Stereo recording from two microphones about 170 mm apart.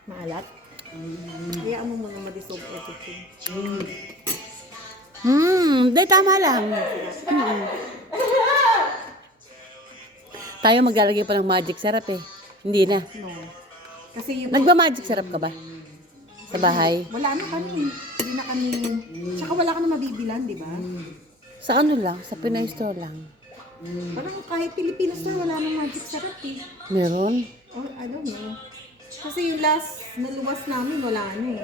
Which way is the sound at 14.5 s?
30° right (ahead or behind).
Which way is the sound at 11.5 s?
30° right (ahead or behind).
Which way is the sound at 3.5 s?
25° right (ahead or behind).